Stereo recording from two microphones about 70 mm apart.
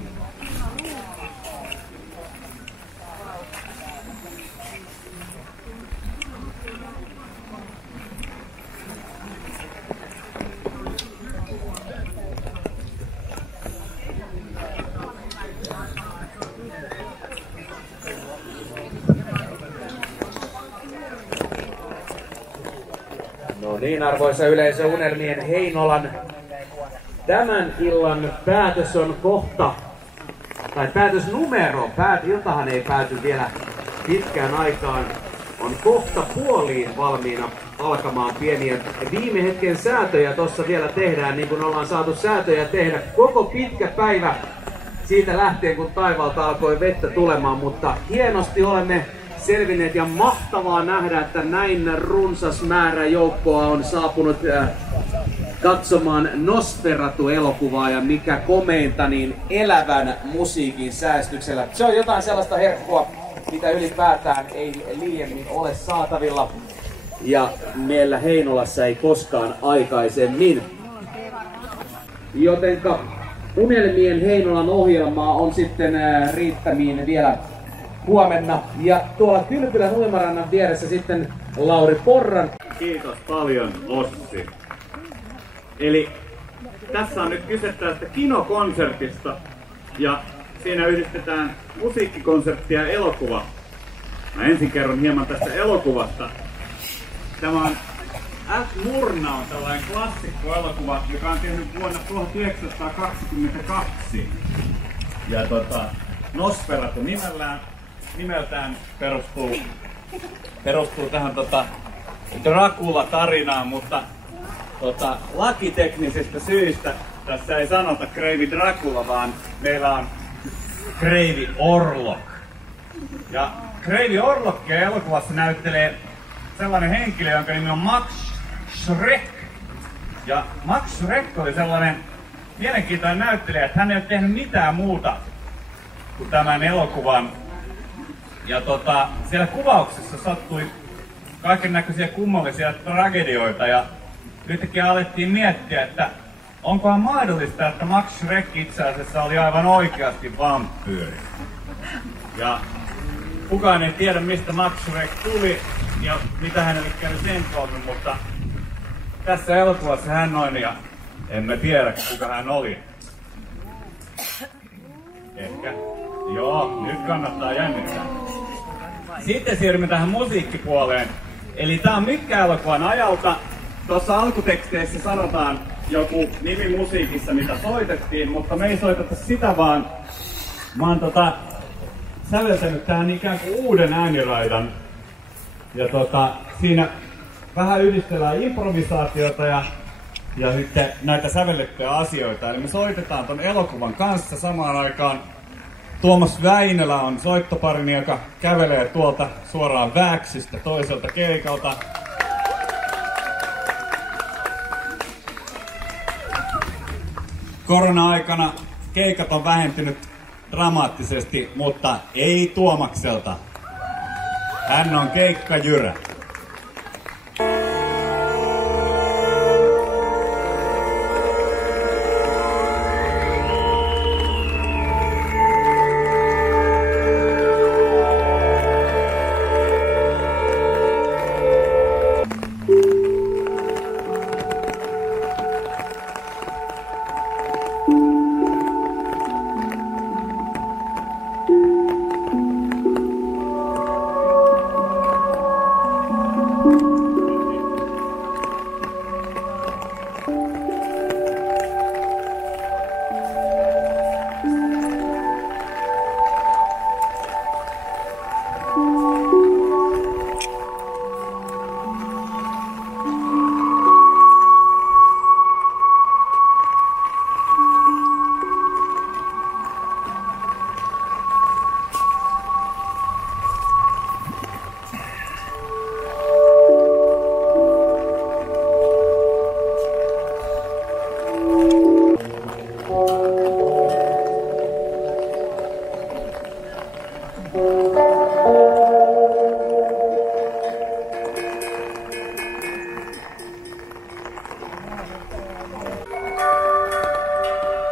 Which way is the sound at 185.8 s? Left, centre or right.
Left.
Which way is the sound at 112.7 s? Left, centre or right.
Left.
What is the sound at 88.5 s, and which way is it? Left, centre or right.
Speech, left.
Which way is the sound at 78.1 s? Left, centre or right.
Left.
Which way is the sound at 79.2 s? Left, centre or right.
Left.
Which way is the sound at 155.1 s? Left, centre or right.
Left.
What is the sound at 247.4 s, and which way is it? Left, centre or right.
Music, centre.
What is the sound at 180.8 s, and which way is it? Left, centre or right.
A man's voice, left.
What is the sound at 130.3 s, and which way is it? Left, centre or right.
A man's voice, centre.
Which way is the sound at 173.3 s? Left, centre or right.
Centre.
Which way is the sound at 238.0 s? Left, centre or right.
Left.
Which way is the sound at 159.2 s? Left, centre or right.
Centre.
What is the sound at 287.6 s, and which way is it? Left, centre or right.
Music, centre.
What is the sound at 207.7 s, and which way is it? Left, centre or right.
Speech, left.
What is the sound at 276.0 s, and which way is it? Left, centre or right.
Music, centre.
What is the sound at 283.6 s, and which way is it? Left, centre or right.
Music, centre.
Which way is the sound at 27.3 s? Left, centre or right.
Left.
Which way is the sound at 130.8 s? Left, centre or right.
Centre.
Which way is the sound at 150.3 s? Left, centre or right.
Centre.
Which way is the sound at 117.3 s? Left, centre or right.
Left.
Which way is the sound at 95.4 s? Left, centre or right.
Left.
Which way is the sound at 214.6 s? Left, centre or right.
Left.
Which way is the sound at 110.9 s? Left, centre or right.
Left.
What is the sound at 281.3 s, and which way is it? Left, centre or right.
Music, left.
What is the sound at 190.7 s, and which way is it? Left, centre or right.
A man's voice, left.